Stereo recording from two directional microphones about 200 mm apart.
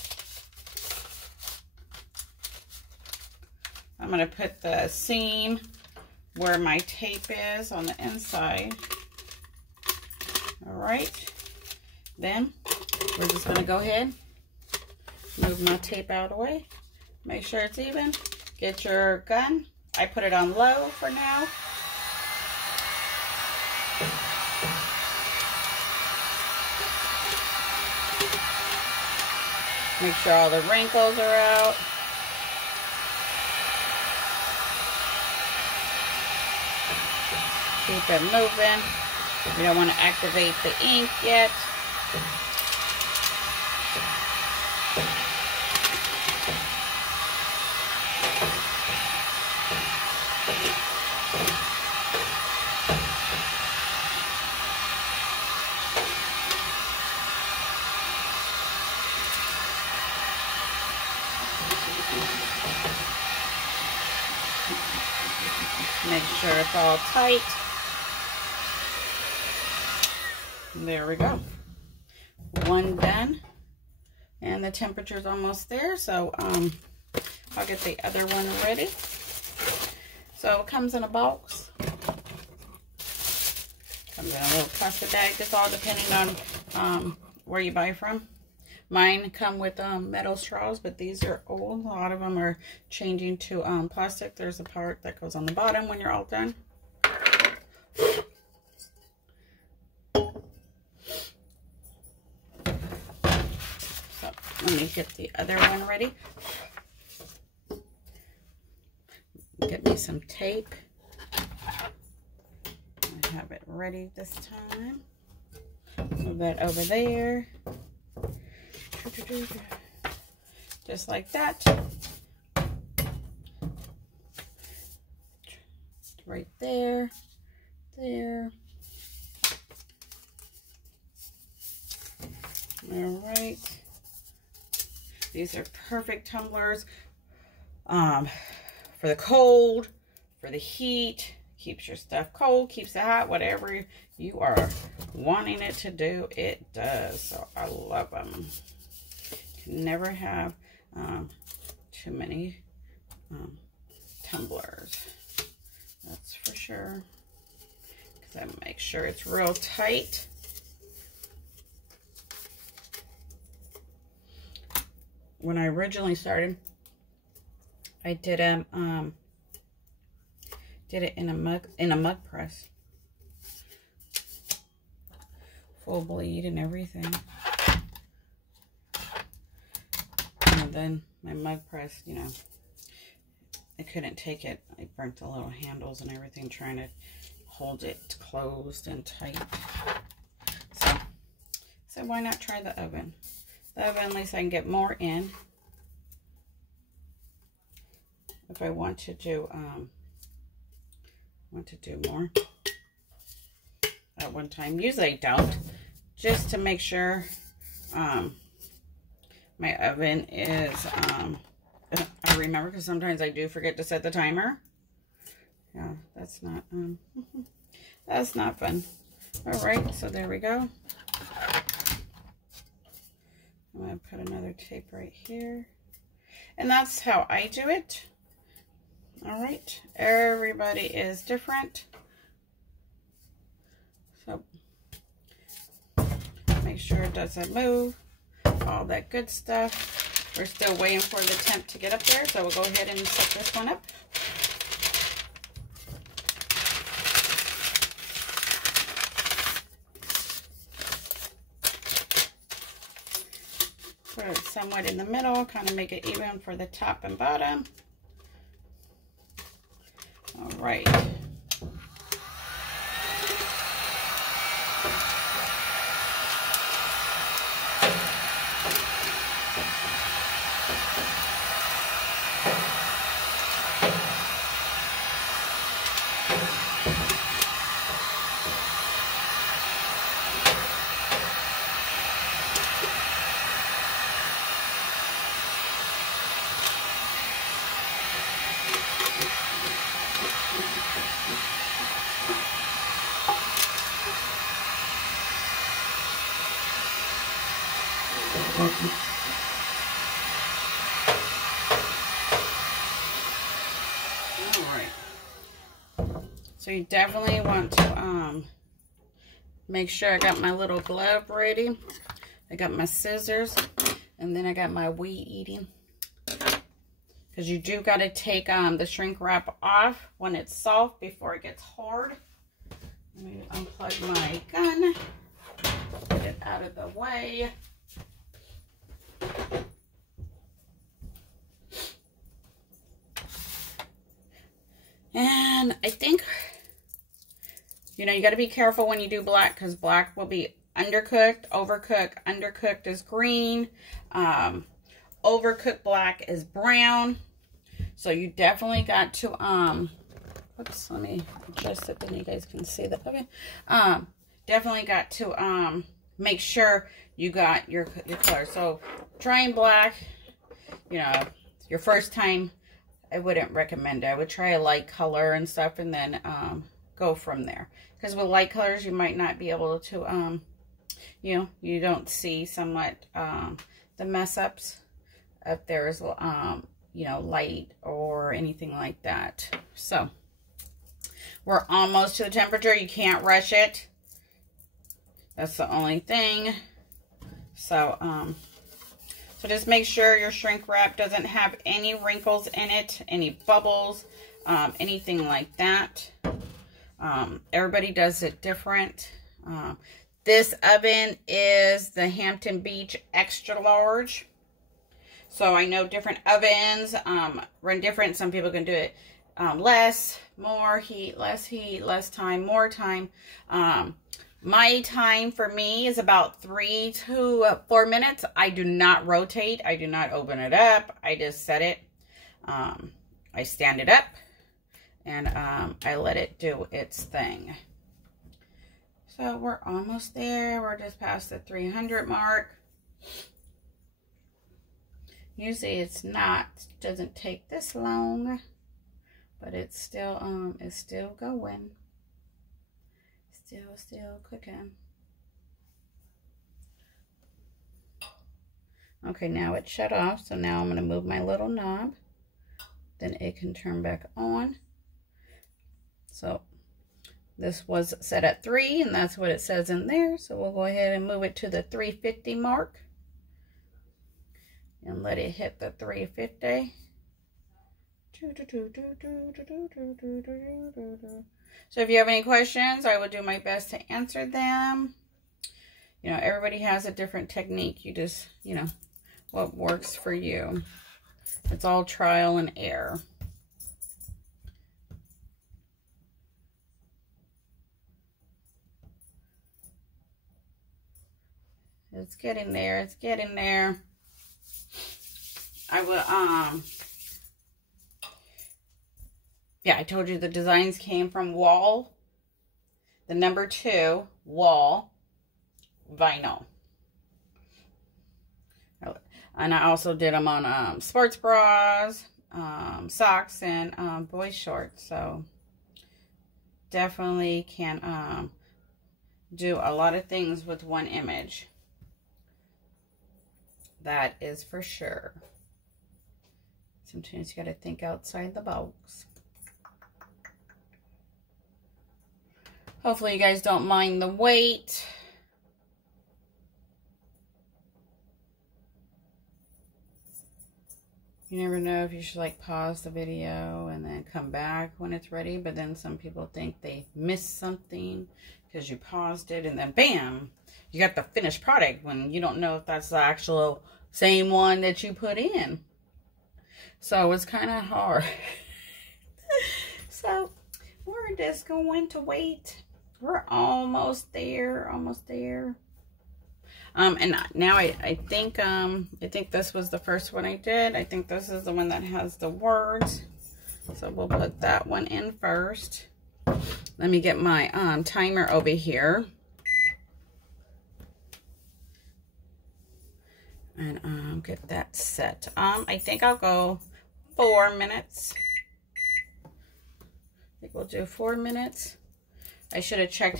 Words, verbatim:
I'm going to put the seam where my tape is on the inside. All right. Then we're just going to go ahead, move my tape out of the way. Make sure it's even. Get your gun. I put it on low for now. Make sure all the wrinkles are out. Keep it moving. We don't want to activate the ink yet. Make sure it's all tight. There we go. One done. And the temperature's almost there, so um, I'll get the other one ready. So it comes in a box. Comes in a little plastic bag, just all depending on um, where you buy from. Mine come with um, metal straws, but these are old. A lot of them are changing to um, plastic. There's a part that goes on the bottom when you're all done. So let me get the other one ready. Get me some tape. I have it ready this time. Move that over there. Just like that. Right there, there. All right. These are perfect tumblers um, for the cold, for the heat. Keeps your stuff cold, keeps it hot, whatever you are wanting it to do, it does. So I love them. Can never have um, too many um, tumblers. That's for sure. Because I make sure it's real tight. When I originally started, I did a um did it in a mug in a mug press, full bleed and everything. And then my mug press, you know, I couldn't take it. I burnt the little handles and everything trying to hold it closed and tight. So, so why not try the oven? The oven, at least I can get more in. If I want to do, um, want to do more at one time. Usually I don't, just to make sure um, my oven is, um, I remember, because sometimes I do forget to set the timer. Yeah, that's not, um, that's not fun. All right, so there we go. I'm going to put another tape right here. And that's how I do it. All right, everybody is different. So make sure it doesn't move, all that good stuff. We're still waiting for the temp to get up there, so we'll go ahead and set this one up. Put it somewhat in the middle, kind of make it even for the top and bottom. All right. So you definitely want to um, Make sure I got my little glove ready. I got my scissors, and then I got my weed eating. Because you do got to take um, the shrink wrap off when it's soft before it gets hard. Let me unplug my gun. Get it out of the way. And I think, you know, you got to be careful when you do black, because black will be undercooked, overcooked. Undercooked is green. Um, overcooked black is brown. So you definitely got to, um, oops, let me adjust it then you guys can see that. Okay. Um, definitely got to um, make sure you got your, your color. So trying black, you know, your first time, I wouldn't recommend it. I would try a light color and stuff, and then um, go from there. Because with light colors, you might not be able to, um, you know, you don't see somewhat um, the mess ups if there's, um, you know, light or anything like that. So we're almost to the temperature. You can't rush it. That's the only thing. So, um, so just make sure your shrink wrap doesn't have any wrinkles in it, any bubbles, um, anything like that. Um, everybody does it different. Um, this oven is the Hampton Beach Extra Large. So I know different ovens um, run different. Some people can do it um, less, more heat, less heat, less time, more time. Um, My time for me is about three to four minutes. I do not rotate. I do not open it up. I just set it. Um, I stand it up and um, I let it do its thing. So we're almost there. We're just past the three hundred mark. Usually it's not, it doesn't take this long, but it's still, um, it's still going. Still, still cooking. Okay, now it's shut off. So now I'm going to move my little knob. Then it can turn back on. So this was set at three, and that's what it says in there. So we'll go ahead and move it to the three fifty mark. And let it hit the three fifty. So if you have any questions, I will do my best to answer them. You know, everybody has a different technique. You just, you know, what works for you. It's all trial and error. It's getting there. It's getting there. I will, um... yeah, I told you the designs came from Wall, the number two, Wall Vinyl. And I also did them on um, sports bras, um, socks, and um, boy shorts. So definitely can um, do a lot of things with one image. That is for sure. Sometimes you got to think outside the box. Hopefully you guys don't mind the wait. You never know if you should like pause the video and then come back when it's ready. But then some people think they missed something because you paused it and then bam, you got the finished product when you don't know if that's the actual same one that you put in. So it's kind of hard. So we're just going to wait. We're almost there, almost there. Um, and now I, I think, um, I think this was the first one I did. I think this is the one that has the words. So we'll put that one in first. Let me get my, um, timer over here. And, um, get that set. Um, I think I'll go four minutes. I think we'll do four minutes. I should have checked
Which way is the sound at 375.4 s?
45° left (ahead or behind).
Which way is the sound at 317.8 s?
45° left (ahead or behind).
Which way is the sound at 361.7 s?
45° left (ahead or behind).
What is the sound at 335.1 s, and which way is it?
Speech, 45° left (ahead or behind).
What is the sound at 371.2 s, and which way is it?
Speech, 45° left (ahead or behind).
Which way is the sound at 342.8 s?
40° left (ahead or behind).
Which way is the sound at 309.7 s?
50° left (ahead or behind).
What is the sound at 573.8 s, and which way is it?
Speech, 50° left (ahead or behind).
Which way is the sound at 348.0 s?
35° left (ahead or behind).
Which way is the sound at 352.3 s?
40° left (ahead or behind).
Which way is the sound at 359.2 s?
45° left (ahead or behind).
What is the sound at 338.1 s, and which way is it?
Speech, 40° left (ahead or behind).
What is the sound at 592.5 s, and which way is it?
Speech, 50° left (ahead or behind).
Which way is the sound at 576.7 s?
55° left (ahead or behind).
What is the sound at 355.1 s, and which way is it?
Speech, 45° left (ahead or behind).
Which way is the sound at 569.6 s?
45° left (ahead or behind).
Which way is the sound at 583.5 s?
55° left (ahead or behind).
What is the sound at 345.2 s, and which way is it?
Speech, 50° left (ahead or behind).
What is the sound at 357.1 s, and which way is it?
Speech, 40° left (ahead or behind).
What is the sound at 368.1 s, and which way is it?
Speech, 45° left (ahead or behind).